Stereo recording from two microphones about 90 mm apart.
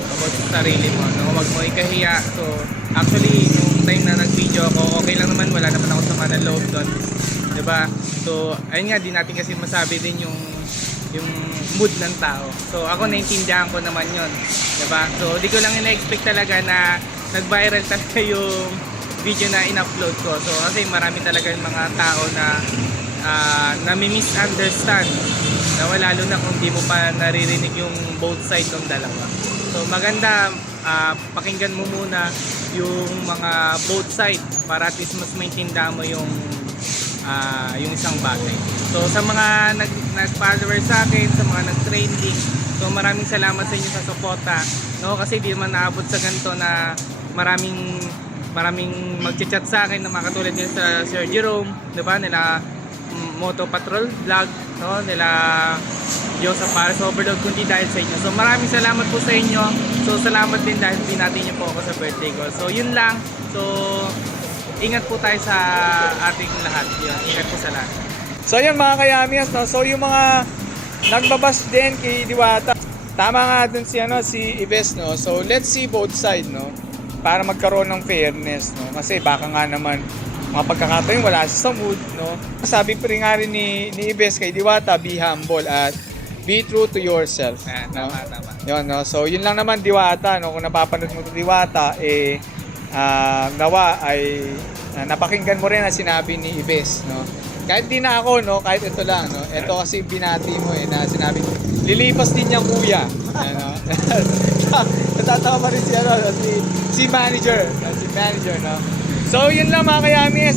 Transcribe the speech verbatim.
about sa sarili mo, no? Huwag mo ikahiya. So actually nung time na nag-video ako, okay lang naman, wala naman ako sama ng loob doon, diba? So ayun nga, di natin kasi masabi din yung yung mood ng tao. So ako naintindihan ko naman yon, diba? So di ko lang ina-expect talaga na nag-viral talaga yung video na in-upload ko. So kasi marami talaga yung mga tao na uh, nami-misunderstand, na lalo na kung di mo pa naririnig yung both side ng dalawa. So maganda uh, pakinggan mo muna yung mga both side para at least mas maintindihan mo yung uh, yung isang bagay. So sa mga nag, nag-followers sa akin, sa mga nag-trending, so maraming salamat sa inyo sa suporta, no? Kasi di man naabot sa ganito na maraming maraming magchat-chat sa akin na mga katulad nyo sa Sir Jerome, diba? Nila Moto Patrol Vlog, no? Nila Diyosa para sa Overload, kundi dahil sa inyo. So maraming salamat po sa inyo. So salamat din dahil pinati nyo po ako sa birthday ko. So yun lang. So ingat po tayo sa ating lahat. Yun, ingat po sa lahat. So yun mga kayamias, no? So yung mga nagbabas din kay Diwata, tama nga dun si, ano, si Ives, no? So let's see both side, no? Para magkaroon ng fairness, no? Kasi baka nga naman mga pagkakataon wala siya sa mood, no? Sabi pa rin nga rin ni, ni Ives kay Diwata, be humble at be true to yourself. Ah, no? Tama, tama. Yun, no? So yun lang naman Diwata, no? Kung napapanood mo ito Diwata, eh uh, nawa ay uh, napakinggan mo rin na sinabi ni Ives, no? Kahit di na ako, no? Kahit ito lang, no? Ito kasi binati mo eh, na sinabi, lilipas din niya kuya. Ano? Natatawa pa rin si, ano, si, si manager. Si manager, no? So, yun lang mga kayamis.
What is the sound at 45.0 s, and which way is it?
Speech, 25° left (ahead or behind).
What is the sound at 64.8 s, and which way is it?
Speech, 20° left (ahead or behind).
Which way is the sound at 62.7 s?
20° left (ahead or behind).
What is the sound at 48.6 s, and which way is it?
Speech, 20° left (ahead or behind).